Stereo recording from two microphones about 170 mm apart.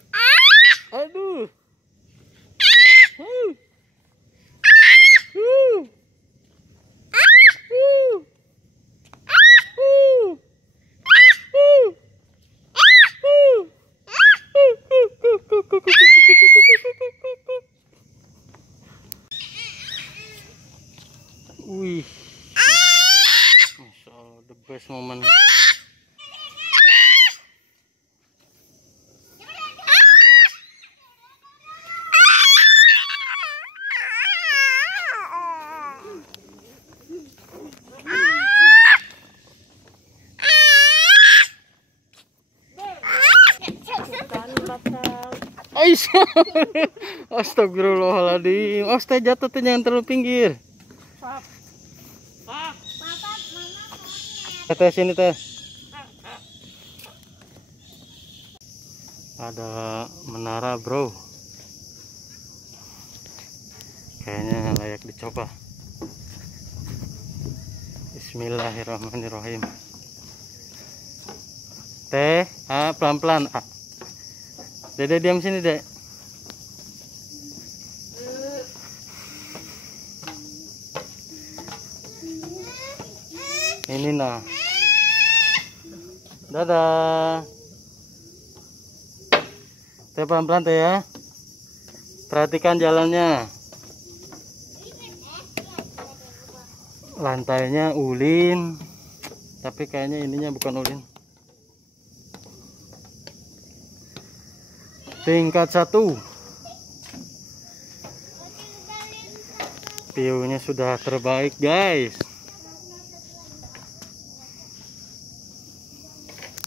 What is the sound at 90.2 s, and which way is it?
Speech, 20° right (ahead or behind).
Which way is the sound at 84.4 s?
15° left (ahead or behind).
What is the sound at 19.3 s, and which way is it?
Bird, 55° right (ahead or behind).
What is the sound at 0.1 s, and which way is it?
Baby laughter, 10° left (ahead or behind).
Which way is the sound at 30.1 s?
25° right (ahead or behind).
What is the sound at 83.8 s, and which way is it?
Fowl, 10° right (ahead or behind).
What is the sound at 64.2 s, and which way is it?
Speech, 5° left (ahead or behind).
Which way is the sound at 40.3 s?
25° right (ahead or behind).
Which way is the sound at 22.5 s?
25° right (ahead or behind).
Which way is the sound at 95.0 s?
50° left (ahead or behind).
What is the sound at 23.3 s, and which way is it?
Owl, 25° right (ahead or behind).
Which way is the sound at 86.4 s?
5° right (ahead or behind).